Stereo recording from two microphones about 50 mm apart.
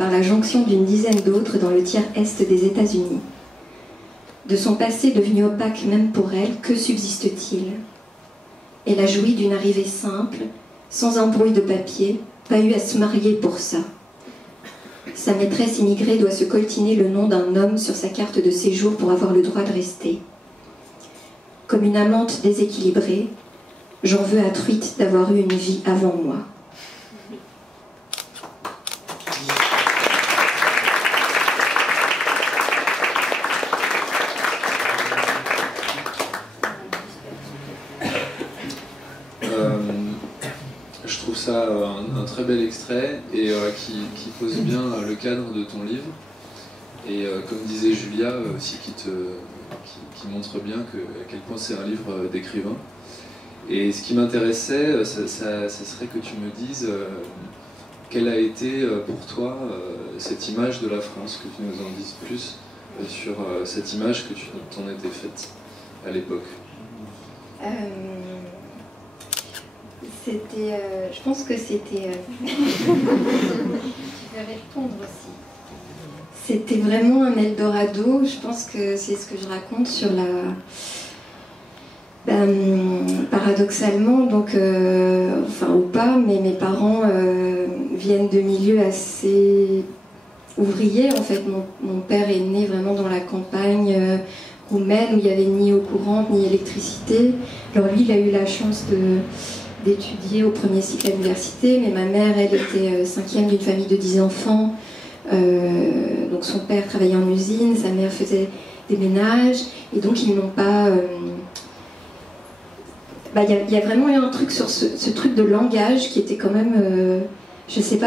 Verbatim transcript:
par la jonction d'une dizaine d'autres dans le tiers est des États-Unis. De son passé devenu opaque même pour elle, que subsiste-t-il? Elle a joui d'une arrivée simple, sans embrouille de papier, pas eu à se marier pour ça. Sa maîtresse immigrée doit se coltiner le nom d'un homme sur sa carte de séjour pour avoir le droit de rester. Comme une amante déséquilibrée, j'en veux à Truite d'avoir eu une vie avant moi. Ça un, un très bel extrait et euh, qui, qui pose bien euh, le cadre de ton livre et euh, comme disait Julia euh, aussi qui, te, qui, qui montre bien que, à quel point c'est un livre euh, d'écrivain. Et ce qui m'intéressait, ça, ça, ça serait que tu me dises euh, quelle a été euh, pour toi euh, cette image de la France, que tu nous en dises plus euh, sur euh, cette image que tu t'en étais faite à l'époque. Euh... C'était, euh, je pense que c'était, euh... je vais répondre aussi. C'était vraiment un Eldorado. Je pense que c'est ce que je raconte sur la, ben, paradoxalement, donc, euh, enfin ou pas, mais mes parents euh, viennent de milieux assez ouvriers. En fait, mon, mon père est né vraiment dans la campagne euh, roumaine où il n'y avait ni eau courante ni électricité. Alors lui, il a eu la chance de d'étudier au premier cycle à l'université, mais ma mère, elle était cinquième d'une famille de dix enfants, euh, donc son père travaillait en usine, sa mère faisait des ménages, et donc ils n'ont pas... Il euh, bah, y, y a vraiment eu un truc sur ce, ce truc de langage qui était quand même, euh, je sais pas,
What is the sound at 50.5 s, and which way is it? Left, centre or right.
Speech, centre.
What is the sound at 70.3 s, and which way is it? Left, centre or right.
Speech, centre.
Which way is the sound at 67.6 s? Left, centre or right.
Centre.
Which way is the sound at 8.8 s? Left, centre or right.
Centre.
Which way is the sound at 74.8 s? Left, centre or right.
Centre.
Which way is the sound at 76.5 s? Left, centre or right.
Centre.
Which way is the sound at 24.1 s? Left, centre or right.
Centre.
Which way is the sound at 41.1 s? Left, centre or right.
Centre.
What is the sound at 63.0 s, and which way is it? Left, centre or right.
Speech, centre.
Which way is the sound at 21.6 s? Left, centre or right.
Centre.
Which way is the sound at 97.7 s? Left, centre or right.
Centre.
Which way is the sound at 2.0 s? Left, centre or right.
Centre.